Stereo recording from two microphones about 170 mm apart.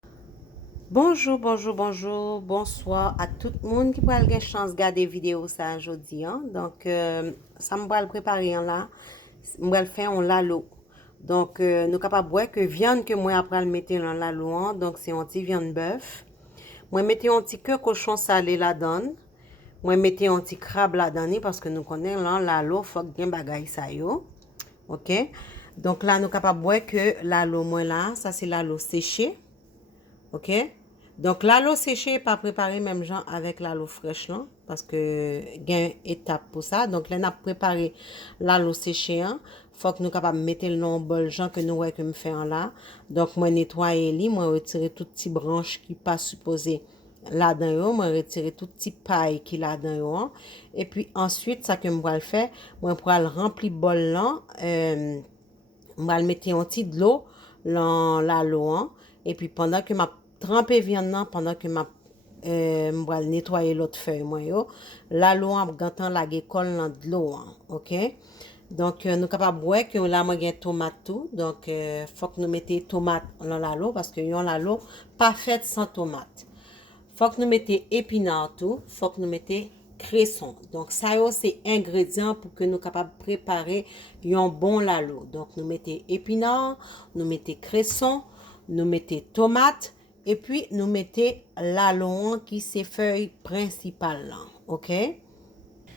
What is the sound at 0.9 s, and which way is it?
Speech, 10° left (ahead or behind).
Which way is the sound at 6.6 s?
20° left (ahead or behind).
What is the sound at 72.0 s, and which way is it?
Speech, 30° left (ahead or behind).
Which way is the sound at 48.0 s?
30° left (ahead or behind).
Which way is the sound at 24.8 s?
20° left (ahead or behind).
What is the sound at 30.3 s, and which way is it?
A woman's voice, 35° left (ahead or behind).